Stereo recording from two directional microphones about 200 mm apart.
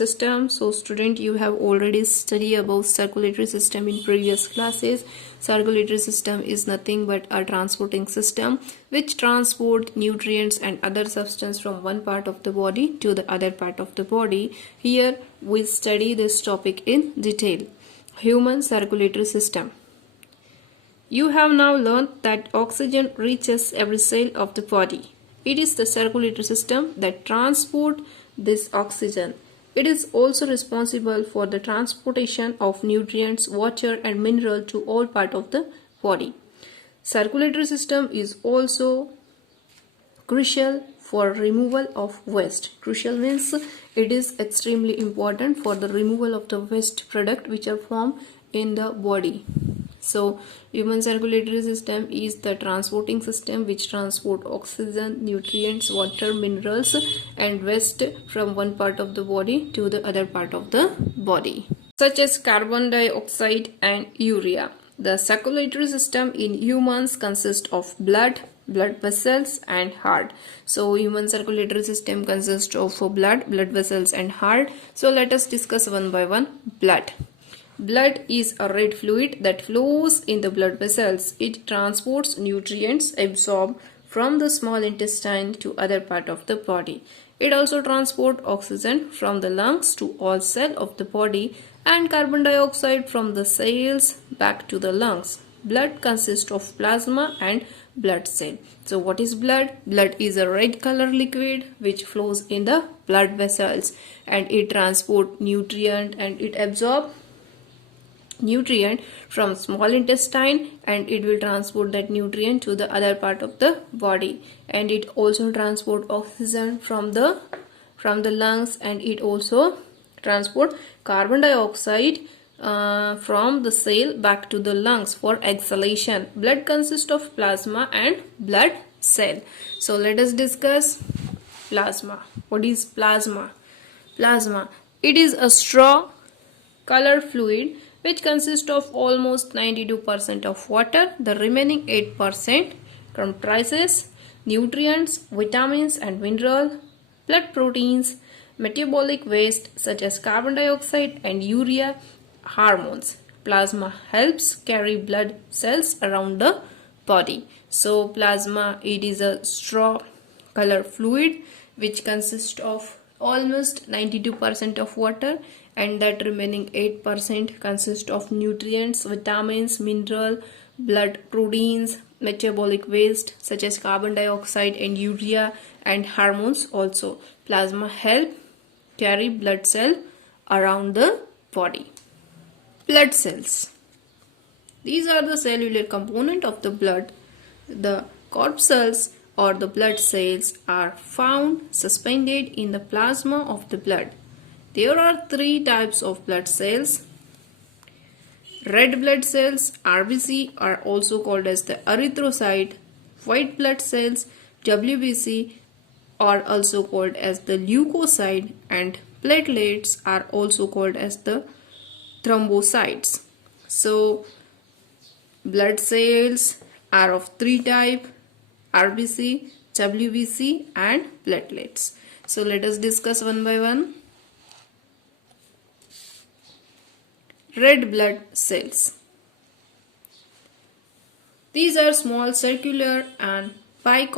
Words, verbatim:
system. So student, you have already studied about circulatory system in previous classes. Circulatory system is nothing but a transporting system which transport nutrients and other substance from one part of the body to the other part of the body. Here we study this topic in detail. Human circulatory system. You have now learned that oxygen reaches every cell of the body. It is the circulatory system that transports this oxygen. It is also responsible for the transportation of nutrients, water and mineral to all parts of the body. Circulatory system is also crucial for removal of waste. Crucial means it is extremely important for the removal of the waste product which are formed in the body. So human circulatory system is the transporting system which transport oxygen, nutrients, water, minerals and waste from one part of the body to the other part of the body, such as carbon dioxide and urea. The circulatory system in humans consists of blood, blood vessels and heart. So human circulatory system consists of blood, blood vessels and heart. So let us discuss one by one. Blood. Blood is a red fluid that flows in the blood vessels. It transports nutrients absorbed from the small intestine to other part of the body. It also transports oxygen from the lungs to all cells of the body and carbon dioxide from the cells back to the lungs. Blood consists of plasma and blood cell. So what is blood? Blood is a red color liquid which flows in the blood vessels and it transports nutrient and it absorbs nutrient from small intestine and it will transport that nutrient to the other part of the body, and it also transport oxygen from the from the lungs, and it also transport carbon dioxide uh, from the cell back to the lungs for exhalation. Blood consists of plasma and blood cell. So let us discuss plasma. What is plasma? Plasma, it is a straw color fluid which consists of almost ninety-two percent of water. The remaining eight percent comprises nutrients, vitamins and minerals, blood proteins, metabolic waste such as carbon dioxide and urea, hormones. Plasma helps carry blood cells around the body. So plasma, it is a straw color fluid which consists of almost ninety-two percent of water, and that remaining eight percent consists of nutrients, vitamins, mineral, blood proteins, metabolic waste such as carbon dioxide and urea, and hormones also. Plasma help carry blood cell around the body. Blood cells. These are the cellular component of the blood. The corpuscles or the blood cells are found suspended in the plasma of the blood. There are three types of blood cells. Red blood cells, R B C, are also called as the erythrocyte. White blood cells, W B C, are also called as the leukocyte, and platelets are also called as the thrombocytes. So blood cells are of three types: R B C, W B C and platelets. So let us discuss one by one. Red blood cells. These are small circular and biconch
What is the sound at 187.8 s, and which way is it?
Speech, 40° left (ahead or behind).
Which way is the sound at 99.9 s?
45° left (ahead or behind).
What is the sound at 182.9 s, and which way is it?
Speech, 40° left (ahead or behind).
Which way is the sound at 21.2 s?
35° left (ahead or behind).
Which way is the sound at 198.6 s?
40° left (ahead or behind).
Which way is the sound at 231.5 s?
35° left (ahead or behind).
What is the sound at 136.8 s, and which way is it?
Speech, 30° left (ahead or behind).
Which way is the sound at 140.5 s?
35° left (ahead or behind).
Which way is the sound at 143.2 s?
25° left (ahead or behind).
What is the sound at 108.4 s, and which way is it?
A woman's voice, 25° left (ahead or behind).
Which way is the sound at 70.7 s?
25° left (ahead or behind).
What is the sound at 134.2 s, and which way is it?
Speech, 50° left (ahead or behind).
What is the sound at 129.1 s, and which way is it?
Speech, 45° left (ahead or behind).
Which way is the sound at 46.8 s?
25° left (ahead or behind).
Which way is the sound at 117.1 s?
30° left (ahead or behind).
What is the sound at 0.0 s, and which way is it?
Speech, 30° left (ahead or behind).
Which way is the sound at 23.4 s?
30° left (ahead or behind).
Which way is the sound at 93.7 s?
30° left (ahead or behind).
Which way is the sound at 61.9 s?
30° left (ahead or behind).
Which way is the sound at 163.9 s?
45° left (ahead or behind).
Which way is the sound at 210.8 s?
40° left (ahead or behind).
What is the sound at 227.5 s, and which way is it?
A woman's voice, 40° left (ahead or behind).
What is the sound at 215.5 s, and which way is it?
A woman's voice, 45° left (ahead or behind).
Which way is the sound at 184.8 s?
40° left (ahead or behind).